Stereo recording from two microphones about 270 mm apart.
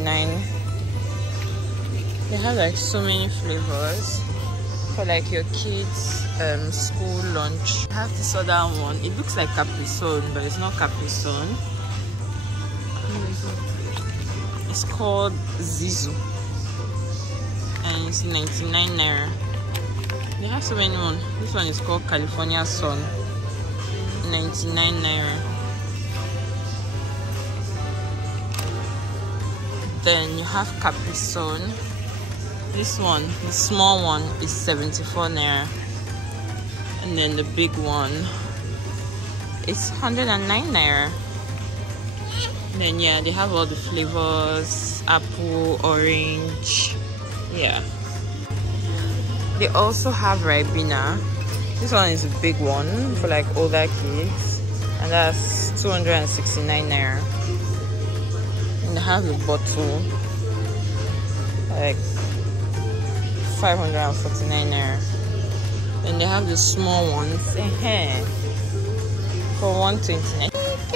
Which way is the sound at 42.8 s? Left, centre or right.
Right.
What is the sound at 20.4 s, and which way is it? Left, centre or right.
Speech, right.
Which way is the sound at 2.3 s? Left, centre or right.
Centre.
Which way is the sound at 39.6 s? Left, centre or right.
Centre.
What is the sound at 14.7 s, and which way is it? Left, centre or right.
Speech, centre.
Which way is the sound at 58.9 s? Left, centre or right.
Centre.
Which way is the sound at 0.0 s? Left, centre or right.
Centre.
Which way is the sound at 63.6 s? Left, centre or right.
Centre.